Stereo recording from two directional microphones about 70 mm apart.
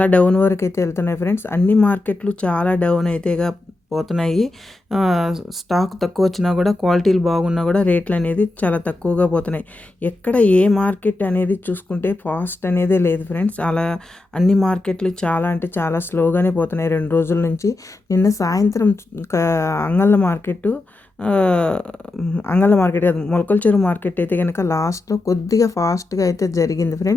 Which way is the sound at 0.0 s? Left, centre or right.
Centre.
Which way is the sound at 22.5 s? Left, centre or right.
Left.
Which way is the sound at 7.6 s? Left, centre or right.
Centre.